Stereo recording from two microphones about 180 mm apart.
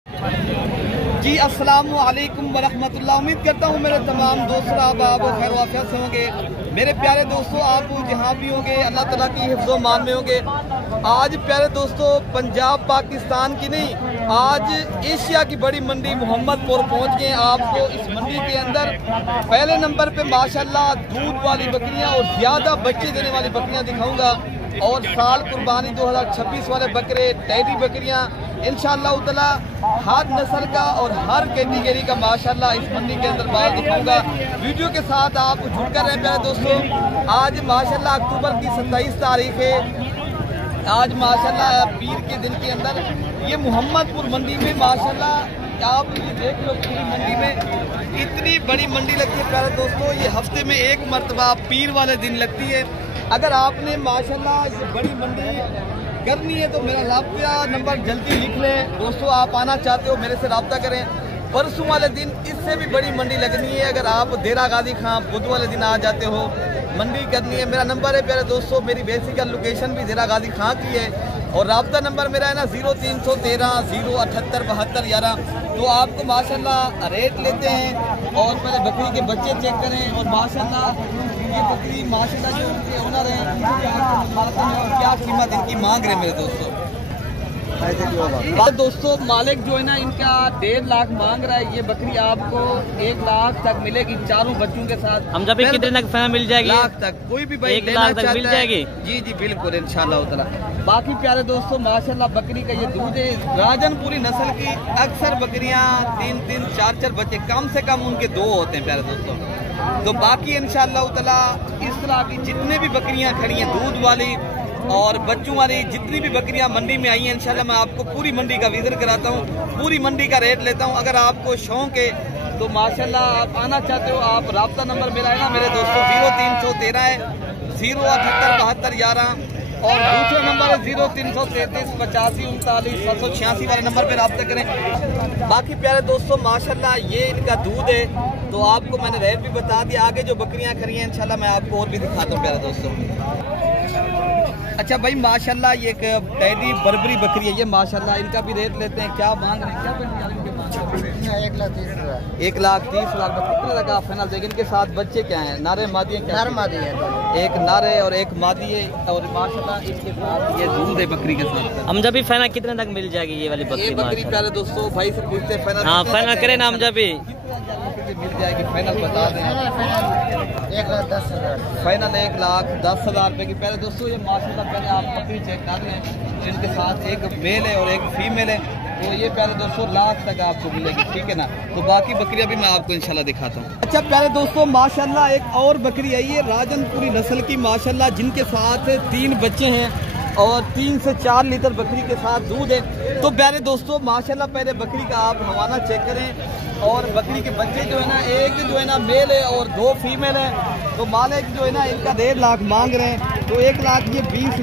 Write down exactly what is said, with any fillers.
जी अस्सलामु अलैकुम वरहमतुल्लाह। उम्मीद करता हूँ मेरे तमाम दोस्त अहबाब खैर वाफियत से होंगे। मेरे प्यारे दोस्तों, आप जहाँ भी होंगे अल्लाह ताला की हिफ्ज़ो मान में होंगे। आज प्यारे दोस्तों, पंजाब पाकिस्तान की नहीं, आज एशिया की बड़ी मंडी मोहम्मदपुर पहुँच गए। आपको इस मंडी के अंदर पहले नंबर पे माशाल्लाह दूध वाली बकरियाँ और ज़्यादा बच्चे देने वाली बकरियाँ दिखाऊँगा, और साल कुर्बानी दो हज़ार छब्बीस वाले बकरे, टैडी बकरियाँ इंशाअल्लाह ताला हर नस्ल का और हर कैटेगरी का माशाल्लाह इस मंडी के अंदर माल दिखाऊंगा। वीडियो के साथ आप जुड़कर रहे प्यारे दोस्तों। आज माशाल्लाह अक्टूबर की सत्ताईस तारीख है। आज माशाल्लाह पीर के दिन के अंदर ये मोहम्मदपुर मंडी में माशाल्लाह आप ये देख लो, पूरी मंडी में इतनी बड़ी मंडी लगती है प्यारे दोस्तों। ये हफ्ते में एक मरतबा पीर वाले दिन लगती है। अगर आपने माशाल्लाह ये बड़ी मंडी करनी है तो मेरा राब्ता नंबर जल्दी लिख लें दोस्तों। आप आना चाहते हो मेरे से रब्ता करें। परसों वाले दिन इससे भी बड़ी मंडी लगनी है। अगर आप देरा गाजी खां बुध वाले दिन आ जाते हो, मंडी करनी है, मेरा नंबर है प्यारे दोस्तों। मेरी बेसिकल लोकेशन भी देरा गाजी खां की है, और राब्ता नंबर मेरा है ना ज़ीरो तीन सौ तेरह ज़ीरो अठहत्तर बहत्तर ग्यारह। तो आपको माशाल्लाह रेट लेते हैं, और पहले बकरी के बच्चे चेक करें। और माशाल्लाह ये बकरी माशाल्लाह जो उनके ओनर हैं उनकी क्या कीमत इनकी मांग रहे मेरे दोस्तों। दोस्तों मालिक जो है ना इनका डेढ़ लाख मांग रहा है। ये बकरी आपको एक लाख तक मिलेगी चारों बच्चों के साथ। हम जब कितने तक समय मिल जाएगी? लाख तक कोई भी भाई एक लाख तक मिल जाएगी। जी जी बिल्कुल इंशाअल्लाह ताला। बाकी प्यारे दोस्तों माशाल्लाह बकरी का ये दूध है राजनपुरी नस्ल की। अक्सर बकरियां तीन तीन चार चार बच्चे कम से कम उनके दो होते हैं प्यारे दोस्तों। तो बाकी इंशाअल्लाह ताला इस तरह की जितने भी बकरियां खड़ी हैं दूध वाली और बच्चों वाली, जितनी भी बकरियां मंडी में आई हैं इंशाल्लाह मैं आपको पूरी मंडी का विजिट कराता हूं, पूरी मंडी का रेट लेता हूं। अगर आपको शौक है तो माशाल्लाह आप आना चाहते हो, आप राब्ता नंबर मेरा है ना मेरे दोस्तों जीरो तीन सौ तेरह है जीरो अठहत्तर बहत्तर ग्यारह, और दूसरा नंबर है जीरो तीन सौ तैंतीस पचासी उनतालीस सात सौ छियासी वाले नंबर पर रब्ता करें। बाकी प्यारे दोस्तों माशाल्लाह ये इनका दूध है, तो आपको मैंने रेट भी बता दिया। आगे जो बकरियां खड़ी हैं इंशाल्लाह मैं आपको और भी दिखाता हूँ प्यारे दोस्तों। अच्छा भाई माशाल्लाह ये एक टैडी बर्बरी बकरी है, ये माशाल्लाह इनका भी रेट लेते हैं। क्या मांग रहे हैं? क्या इनके मांग? एक लाख तीस हजार एक लाख तीस लाख कितने लगा फाइनल देंगे? इनके साथ बच्चे क्या हैं? नारे मादी हैं? नारे मादी है, एक नारे और एक मादी है, और माशाल्लाह इसके साथ ये दूध है बकरी के साथ। हम जब भी फाइनल कितने तक मिल जाएगी ये वाली बकरी? बकरी प्यारे दोस्तों भाई से पूछते हैं फाइनल। हाँ फाइनल करें ना हम जब भी मिल जाएगी फाइनल बता दें। एक लाख दस हजार फाइनल एक लाख दस हजार रुपए की। पहले दोस्तों ये माशाल्लाह पहले आप बकरी चेक कर लें, जिनके साथ एक मेल है और एक फीमेल है, तो ये पहले दोस्तों लाख तक आपको मिलेगी, ठीक है ना। तो बाकी बकरियां भी मैं आपको इंशाल्लाह दिखाता हूँ। अच्छा प्यारे दोस्तों माशाल्लाह एक और बकरी आई है राजनपुरी नस्ल की माशाल्लाह, जिनके साथ तीन बच्चे हैं और तीन से चार लीटर बकरी के साथ दूध है। तो प्यारे दोस्तों माशाल्लाह पहले बकरी का आप हवाना चेक करें, और बकरी के बच्चे जो है ना एक जो है ना मेल है और दो फीमेल है। तो मालिक जो है ना इनका डेढ़ लाख मांग रहे हैं, तो एक लाख ये बीस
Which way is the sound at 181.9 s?
65° left (ahead or behind).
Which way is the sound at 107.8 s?
65° left (ahead or behind).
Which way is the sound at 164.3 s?
30° left (ahead or behind).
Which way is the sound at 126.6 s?
75° left (ahead or behind).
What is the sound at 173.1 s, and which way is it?
Speech, 40° left (ahead or behind).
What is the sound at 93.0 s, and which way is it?
Speech, 40° left (ahead or behind).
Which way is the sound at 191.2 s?
10° right (ahead or behind).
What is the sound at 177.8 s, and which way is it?
Speech, 65° left (ahead or behind).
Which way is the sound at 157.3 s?
20° left (ahead or behind).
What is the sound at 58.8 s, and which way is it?
Speech, 30° left (ahead or behind).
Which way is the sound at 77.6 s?
25° left (ahead or behind).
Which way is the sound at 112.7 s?
75° left (ahead or behind).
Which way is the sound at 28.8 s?
30° left (ahead or behind).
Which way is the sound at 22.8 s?
30° left (ahead or behind).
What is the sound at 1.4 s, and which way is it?
Speech, 50° left (ahead or behind).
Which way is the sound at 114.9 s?
75° left (ahead or behind).